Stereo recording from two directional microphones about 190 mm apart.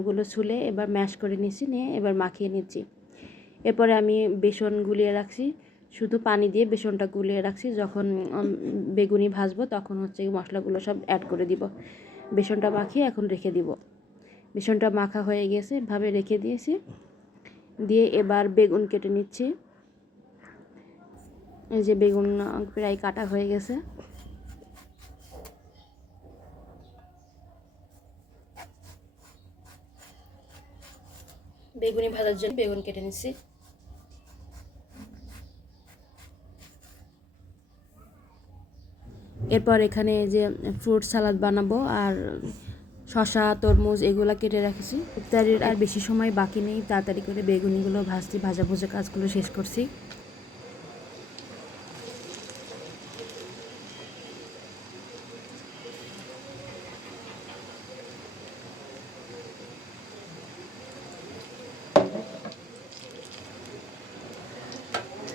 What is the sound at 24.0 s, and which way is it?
Writing, 10° right (ahead or behind).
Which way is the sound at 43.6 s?
15° left (ahead or behind).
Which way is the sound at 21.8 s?
15° left (ahead or behind).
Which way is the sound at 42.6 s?
10° left (ahead or behind).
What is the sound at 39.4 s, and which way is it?
A woman's voice, 15° left (ahead or behind).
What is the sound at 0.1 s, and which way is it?
A woman's voice, 10° left (ahead or behind).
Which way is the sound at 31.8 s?
35° left (ahead or behind).